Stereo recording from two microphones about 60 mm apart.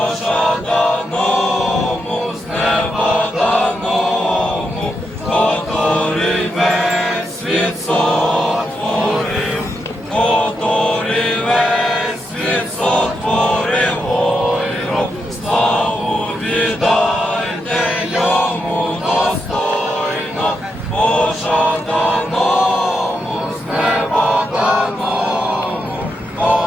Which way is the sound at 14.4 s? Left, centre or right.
Centre.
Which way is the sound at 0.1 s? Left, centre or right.
Centre.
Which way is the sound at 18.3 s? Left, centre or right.
Left.